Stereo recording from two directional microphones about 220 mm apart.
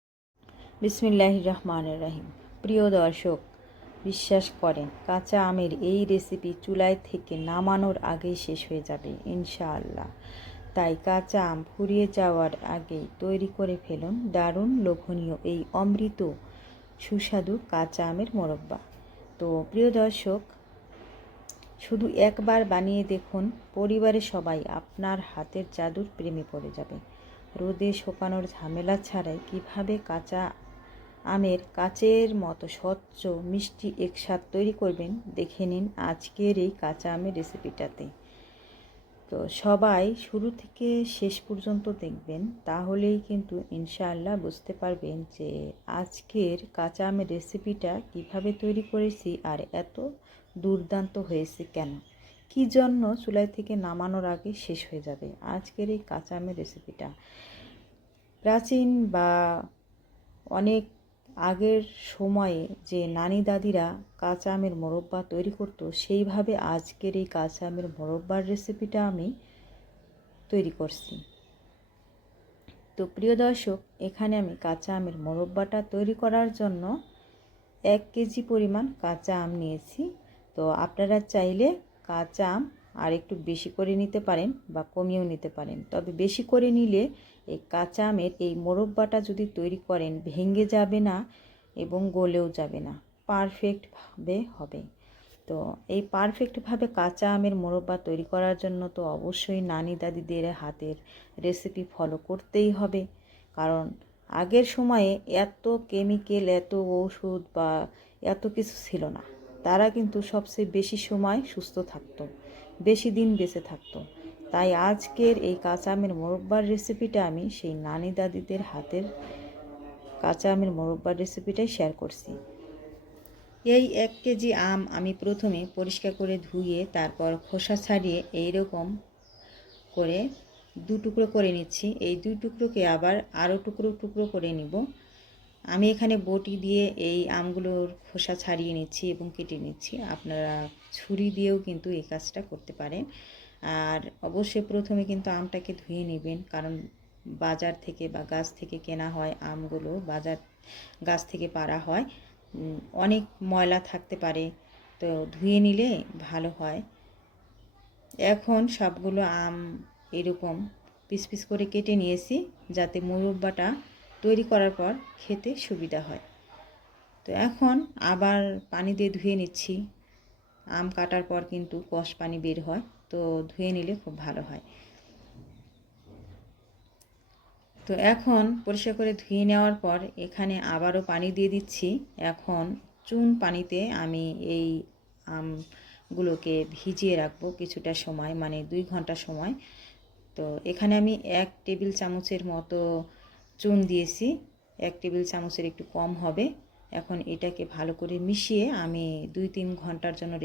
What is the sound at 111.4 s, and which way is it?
A woman's voice, 30° left (ahead or behind).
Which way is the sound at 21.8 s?
30° left (ahead or behind).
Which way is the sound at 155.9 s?
45° left (ahead or behind).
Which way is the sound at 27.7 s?
35° left (ahead or behind).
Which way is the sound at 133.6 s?
40° left (ahead or behind).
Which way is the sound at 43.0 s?
35° left (ahead or behind).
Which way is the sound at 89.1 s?
30° left (ahead or behind).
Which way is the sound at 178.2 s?
40° left (ahead or behind).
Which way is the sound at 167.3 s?
40° left (ahead or behind).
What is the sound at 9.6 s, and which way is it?
A woman's voice, 25° left (ahead or behind).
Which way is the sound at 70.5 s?
30° left (ahead or behind).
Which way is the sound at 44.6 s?
30° left (ahead or behind).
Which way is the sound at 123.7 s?
40° left (ahead or behind).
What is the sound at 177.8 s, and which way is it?
Speech, 40° left (ahead or behind).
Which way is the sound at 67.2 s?
30° left (ahead or behind).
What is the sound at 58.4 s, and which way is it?
Speech, 30° left (ahead or behind).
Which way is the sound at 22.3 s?
35° left (ahead or behind).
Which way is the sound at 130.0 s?
40° left (ahead or behind).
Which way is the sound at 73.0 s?
30° left (ahead or behind).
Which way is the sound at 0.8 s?
35° left (ahead or behind).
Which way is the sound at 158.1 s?
40° left (ahead or behind).